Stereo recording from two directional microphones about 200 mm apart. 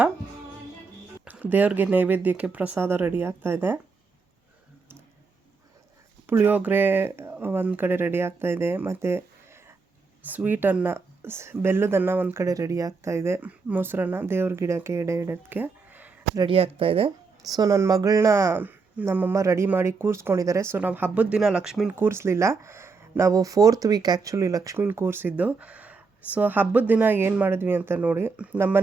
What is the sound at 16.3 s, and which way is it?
Speech, 25° right (ahead or behind).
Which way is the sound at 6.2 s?
10° right (ahead or behind).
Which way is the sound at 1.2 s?
10° right (ahead or behind).